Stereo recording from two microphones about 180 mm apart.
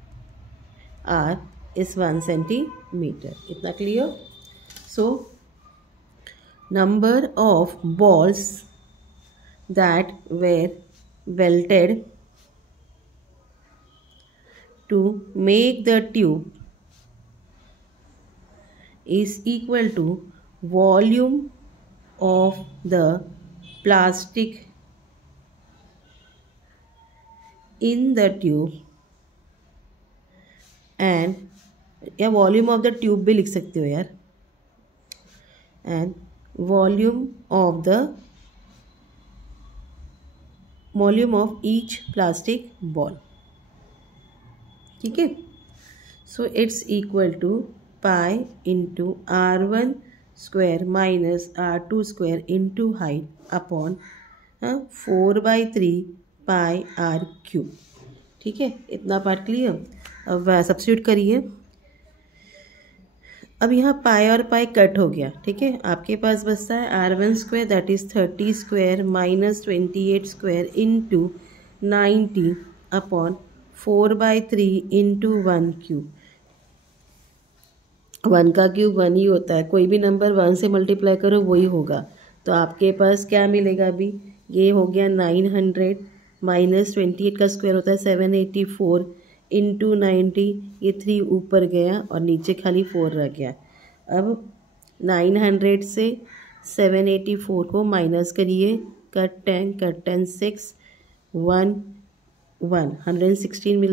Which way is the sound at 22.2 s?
60° right (ahead or behind).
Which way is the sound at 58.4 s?
30° right (ahead or behind).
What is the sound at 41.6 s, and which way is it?
Speech, 45° right (ahead or behind).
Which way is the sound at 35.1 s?
45° right (ahead or behind).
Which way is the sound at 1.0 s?
45° right (ahead or behind).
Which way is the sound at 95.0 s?
45° right (ahead or behind).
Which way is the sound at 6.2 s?
50° right (ahead or behind).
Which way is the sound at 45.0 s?
50° right (ahead or behind).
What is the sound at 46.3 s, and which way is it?
Speech, 50° right (ahead or behind).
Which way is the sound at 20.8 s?
50° right (ahead or behind).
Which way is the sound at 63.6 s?
50° right (ahead or behind).